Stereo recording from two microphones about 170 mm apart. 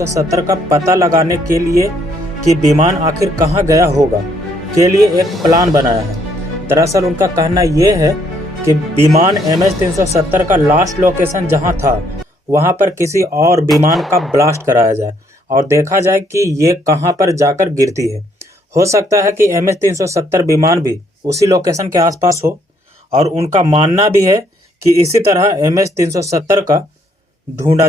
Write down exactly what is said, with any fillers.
सत्तर का पता लगाने के लिए कि विमान आखिर कहां गया होगा के लिए एक प्लान बनाया है। दरअसल उनका कहना यह है कि विमान एम एच तीन सौ सत्तर का लास्ट लोकेशन जहां था वहां पर किसी और विमान का ब्लास्ट कराया जाए और देखा जाए कि ये कहां पर जाकर गिरती है। हो सकता है कि एम एच तीन सौ सत्तर विमान भी उसी लोकेशन के आसपास हो और उनका मानना भी है कि इसी तरह एम एच तीन सौ सत्तर का ढूंढा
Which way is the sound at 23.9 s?
20° right (ahead or behind).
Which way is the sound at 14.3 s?
15° right (ahead or behind).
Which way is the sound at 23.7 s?
35° right (ahead or behind).